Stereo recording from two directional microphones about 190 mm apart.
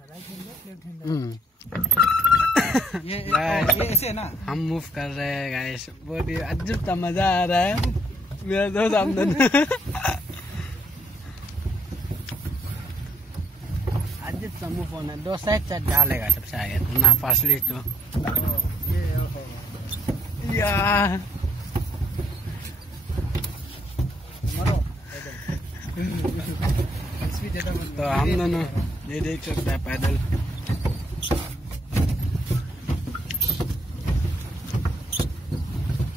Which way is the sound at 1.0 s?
20° left (ahead or behind).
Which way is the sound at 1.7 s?
Centre (ahead or behind).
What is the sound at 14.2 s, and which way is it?
Speech, 15° right (ahead or behind).